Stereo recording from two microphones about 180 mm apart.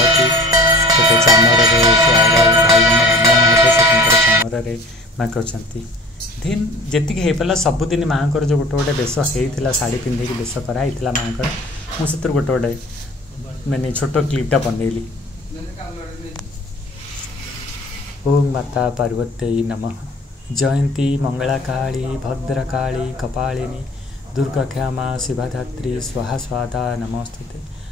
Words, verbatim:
କେତେ ଚାମରରେ ଭାଇ ମାନେ ସେ ଚାମରରେ ମାଖୁଛନ୍ତି ଦେନ୍ ଯେତିକି ହେଇପାରିଲା ସବୁଦିନ ମାଆଙ୍କର ଯେଉଁ ଗୋଟେ ଗୋଟେ ବେଶ ହେଇଥିଲା ଶାଢ଼ୀ ପିନ୍ଧିକି ବେଶ କରାହେଇଥିଲା ମାଆଙ୍କର ମୁଁ ସେଥିରୁ ଗୋଟେ ଗୋଟେ ମାନେ ଛୋଟ କ୍ଲିପ୍ଟା ବନେଇଲି। ओम माता पार्वत्यै नमः। जयंती मंगला काली भद्रकाली कपालिनी दुर्गा क्षमा शिवधात्री स्वाहा स्वाहा नमस्ते।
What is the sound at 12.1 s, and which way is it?
Speech, 10° left (ahead or behind).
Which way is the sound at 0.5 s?
20° right (ahead or behind).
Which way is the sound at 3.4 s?
15° right (ahead or behind).